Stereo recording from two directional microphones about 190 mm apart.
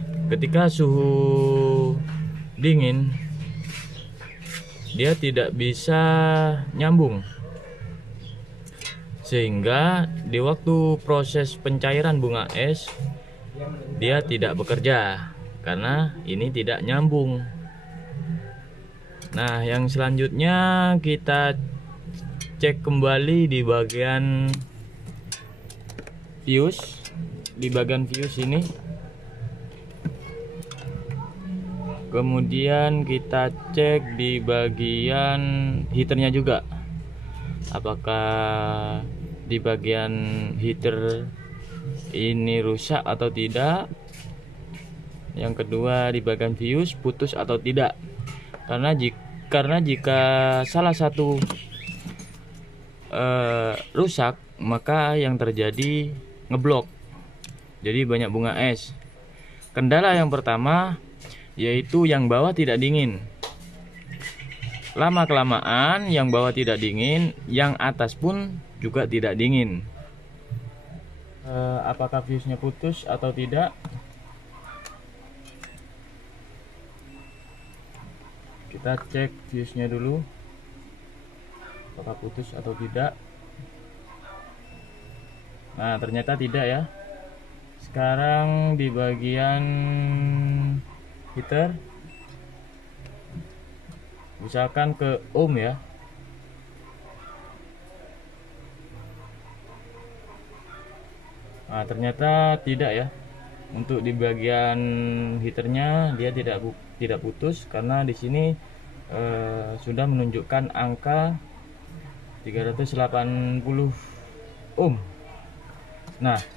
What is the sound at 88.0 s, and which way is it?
Speech, 45° left (ahead or behind).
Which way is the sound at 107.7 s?
55° left (ahead or behind).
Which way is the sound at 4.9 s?
Centre (ahead or behind).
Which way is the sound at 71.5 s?
40° left (ahead or behind).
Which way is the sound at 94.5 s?
45° left (ahead or behind).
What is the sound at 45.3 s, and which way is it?
Speech, 5° right (ahead or behind).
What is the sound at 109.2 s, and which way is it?
Speech, 45° left (ahead or behind).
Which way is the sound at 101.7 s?
45° left (ahead or behind).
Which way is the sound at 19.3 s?
Centre (ahead or behind).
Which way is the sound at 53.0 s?
Centre (ahead or behind).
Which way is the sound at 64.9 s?
Centre (ahead or behind).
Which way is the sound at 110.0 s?
55° left (ahead or behind).